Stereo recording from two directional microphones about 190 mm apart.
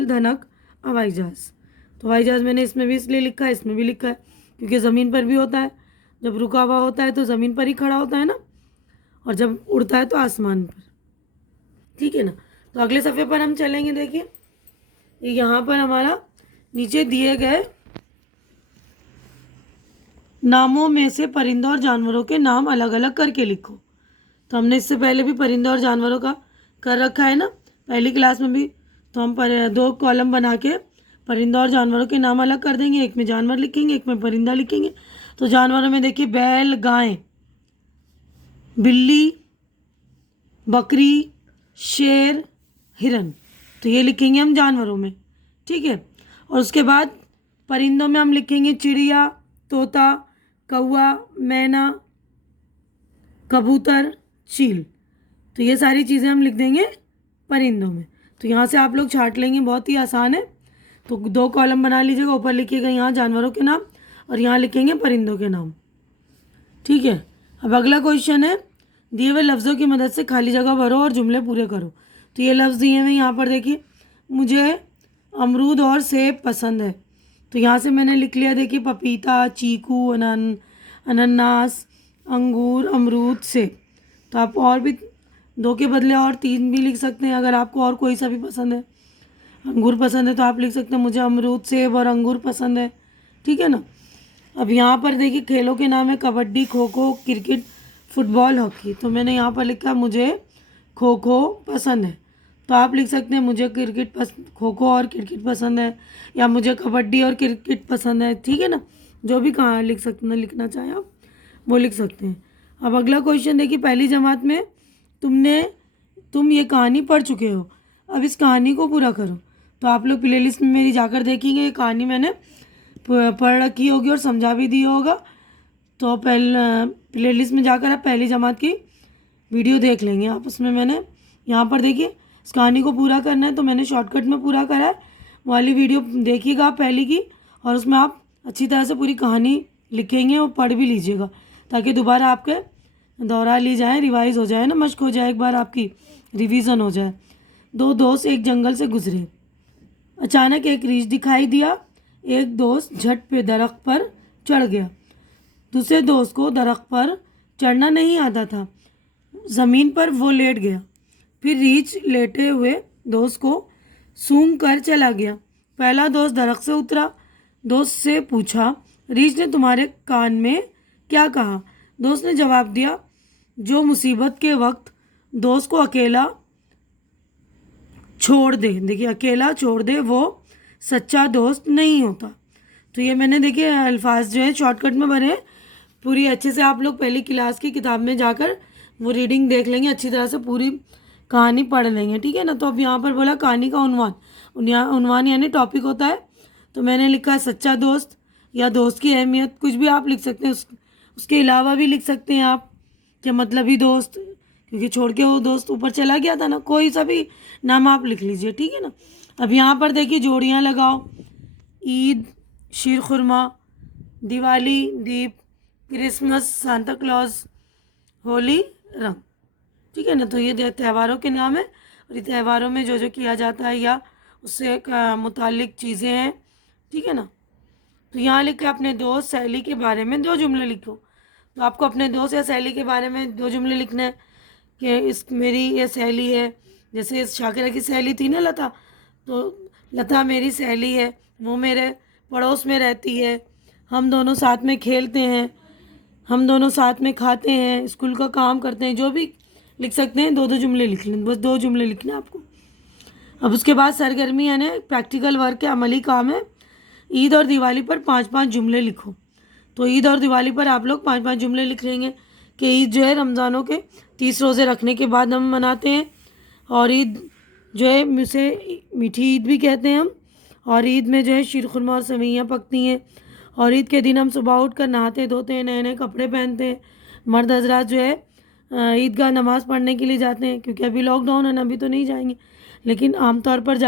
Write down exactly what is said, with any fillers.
धनक हवाई जहाज़। तो हवाई जहाज़ मैंने इसमें भी इसलिए लिखा है, इसमें भी लिखा है क्योंकि ज़मीन पर भी होता है। जब रुका हुआ होता है तो ज़मीन पर ही खड़ा होता है ना, और जब उड़ता है तो आसमान पर। ठीक है ना। तो अगले सफ़े पर हम चलेंगे। देखिए यहाँ पर हमारा नीचे दिए गए नामों में से परिंदों और जानवरों के नाम अलग अलग करके लिखो। तो हमने इससे पहले भी परिंदों और जानवरों का कर रखा है ना, पहली क्लास में भी। तो हम पर दो कॉलम बना के परिंदों और जानवरों के नाम अलग कर देंगे, एक में जानवर लिखेंगे, एक में परिंदा लिखेंगे। तो जानवरों में देखिए बैल, गाय, बिल्ली, बकरी, शेर, हिरन, तो ये लिखेंगे हम जानवरों में। ठीक है। और उसके बाद परिंदों में हम लिखेंगे चिड़िया, तोता, कौवा, मैना, कबूतर, चील। तो ये सारी चीज़ें हम लिख देंगे परिंदों में। तो यहाँ से आप लोग छाट लेंगे, बहुत ही आसान है। तो दो कॉलम बना लीजिएगा, ऊपर लिखिएगा यहाँ जानवरों के नाम और यहाँ लिखेंगे परिंदों के नाम। ठीक है। अब अगला क्वेश्चन है, दिए हुए लफ्ज़ों की मदद से खाली जगह भरो और जुमले पूरे करो। तो ये लफ्ज़ दिए हुए यहाँ पर देखिए, मुझे अमरूद और सेब पसंद है। तो यहाँ से मैंने लिख लिया, देखिए पपीता, चीकू, अनन अनन्नास, अंगूर, अमरूद, सेब। तो आप और भी दो के बदले और तीन भी लिख सकते हैं अगर आपको और कोई सा भी पसंद है। अंगूर पसंद है तो आप लिख सकते हैं मुझे अमरूद, सेब और अंगूर पसंद है। ठीक है ना। अब यहाँ पर देखिए खेलों के नाम है kabaddi, kho kho, cricket, football, hockey. तो मैंने यहाँ पर लिखा मुझे खो खो पसंद है। तो आप लिख सकते हैं मुझे क्रिकेट पसंद, खो खो और क्रिकेट पसंद है, या मुझे कबड्डी और क्रिकेट पसंद है। ठीक है ना। जो भी कहाँ लिख सकते हैं, लिखना चाहें आप वो लिख सकते हैं। अब अगला क्वेश्चन देखिए, पहली जमात में तुमने तुम ये कहानी पढ़ चुके हो, अब इस कहानी को पूरा करो। तो आप लोग प्लेलिस्ट में मेरी जाकर देखेंगे, ये कहानी मैंने पढ़ रखी होगी और समझा भी दिया होगा। तो पहले प्लेलिस्ट में जाकर आप पहली जमात की वीडियो देख लेंगे आप। उसमें मैंने यहाँ पर देखिए इस कहानी को पूरा करना है तो मैंने शॉर्टकट में पूरा करा है, वाली वीडियो देखिएगा आप पहली की, और उसमें आप अच्छी तरह से पूरी कहानी लिखेंगे और पढ़ भी लीजिएगा ताकि दोबारा आपके दोहरा ली जाए, रिवाइज हो जाए ना, मश्क हो जाए, एक बार आपकी रिवीजन हो जाए। दो दोस्त एक जंगल से गुजरे, अचानक एक रीछ दिखाई दिया, एक दोस्त झट पे दरख्त पर चढ़ गया। दूसरे दोस्त को दरख्त पर चढ़ना नहीं आता था, ज़मीन पर वो लेट गया। फिर रीछ लेटे हुए दोस्त को सूंघ कर चला गया। पहला दोस्त दरख्त से उतरा, दोस्त से पूछा, रीछ ने तुम्हारे कान में क्या कहा? दोस्त ने जवाब दिया, जो मुसीबत के वक्त दोस्त को अकेला छोड़ दे, देखिए अकेला छोड़ दे वो सच्चा दोस्त नहीं होता। तो ये मैंने देखिए अल्फाज जो है शॉर्टकट में भरे, पूरी अच्छे से आप लोग पहली क्लास की किताब में जाकर वो रीडिंग देख लेंगे, अच्छी तरह से पूरी कहानी पढ़ लेंगे। ठीक है ना। तो अब यहाँ पर बोला कहानी का उन्वान, उन्वान यानी टॉपिक होता है। तो मैंने लिखा है सच्चा दोस्त या दोस्त की अहमियत, कुछ भी आप लिख सकते हैं। उस, उसके अलावा भी लिख सकते हैं आप क्या मतलब ही दोस्त, क्योंकि छोड़ के वो दोस्त ऊपर चला गया था ना, कोई सा भी नाम आप लिख लीजिए। ठीक है ना। अब यहाँ पर देखिए जोड़ियाँ लगाओ, ईद, शीर खुरमा, दिवाली, दीप, क्रिसमस, सांता क्लॉज, होली, रंग। ठीक है ना। तो ये त्योहारों के नाम है और ये त्योहारों में जो जो किया जाता है या उससे मुतालिक चीज़ें हैं। ठीक है ना। तो यहाँ लिख के अपने दोस्त सहेली के बारे में दो जुमले लिखो। तो आपको अपने दोस्त या सहेली के बारे में दो जुमले लिखने हैं कि इस मेरी ये सहेली है, जैसे शाकिरा की सहेली थी ना लता, तो लता मेरी सहेली है, वो मेरे पड़ोस में रहती है, हम दोनों साथ में खेलते हैं, हम दोनों साथ में खाते हैं, स्कूल का काम करते हैं, जो भी लिख सकते हैं। दो दो जुमले लिख लें, बस दो जुमले लिखने आपको। अब उसके बाद सरगर्मी यानी प्रैक्टिकल वर्क है, अमली काम है। ईद और दिवाली पर पाँच पाँच जुमले लिखो। तो ईद और दिवाली पर आप लोग पाँच पाँच जुमले लिख लेंगे कि ईद जो है रमज़ानों के तीस रोज़े रखने के बाद हम मनाते हैं, और ईद जो है उसे मीठी ईद भी कहते हैं हम, और ईद में जो है शीर खुरमा और सवैयाँ पकती हैं, और ईद के दिन हम सुबह उठ कर नहाते धोते हैं, नए नए कपड़े पहनते हैं। मर्द हजरात जो है ईदगाह नमाज़ पढ़ने के लिए जाते हैं, क्योंकि अभी लॉकडाउन है ना, अभी तो नहीं जाएंगे, लेकिन आमतौर पर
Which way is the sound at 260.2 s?
35° left (ahead or behind).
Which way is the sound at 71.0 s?
35° left (ahead or behind).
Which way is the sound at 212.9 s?
50° left (ahead or behind).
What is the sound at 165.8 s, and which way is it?
A woman's voice, 40° left (ahead or behind).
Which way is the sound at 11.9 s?
55° left (ahead or behind).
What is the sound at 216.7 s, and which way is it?
A woman's voice, 55° left (ahead or behind).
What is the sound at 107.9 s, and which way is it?
A woman's voice, 45° left (ahead or behind).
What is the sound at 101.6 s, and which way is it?
A woman's voice, 40° left (ahead or behind).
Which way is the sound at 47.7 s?
40° left (ahead or behind).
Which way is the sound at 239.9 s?
35° left (ahead or behind).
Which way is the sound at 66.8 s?
30° left (ahead or behind).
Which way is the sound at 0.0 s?
45° left (ahead or behind).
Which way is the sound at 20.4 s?
35° left (ahead or behind).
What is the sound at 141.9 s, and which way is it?
A woman's voice, 35° left (ahead or behind).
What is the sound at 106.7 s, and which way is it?
Speech, 20° left (ahead or behind).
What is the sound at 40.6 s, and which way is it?
A woman's voice, 40° left (ahead or behind).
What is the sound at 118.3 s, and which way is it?
A woman's voice, 45° left (ahead or behind).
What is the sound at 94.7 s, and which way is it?
Speech, 35° left (ahead or behind).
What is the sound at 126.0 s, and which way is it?
A woman's voice, 40° left (ahead or behind).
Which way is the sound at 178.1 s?
40° left (ahead or behind).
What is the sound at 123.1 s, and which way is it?
Speech, 45° left (ahead or behind).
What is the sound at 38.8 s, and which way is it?
Speech, 35° left (ahead or behind).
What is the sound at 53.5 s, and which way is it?
A woman's voice, 60° left (ahead or behind).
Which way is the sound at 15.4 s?
45° left (ahead or behind).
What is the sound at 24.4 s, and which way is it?
A woman's voice, 35° left (ahead or behind).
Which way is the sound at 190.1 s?
25° left (ahead or behind).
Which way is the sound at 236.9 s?
35° left (ahead or behind).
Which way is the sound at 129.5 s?
40° left (ahead or behind).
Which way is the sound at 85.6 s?
40° left (ahead or behind).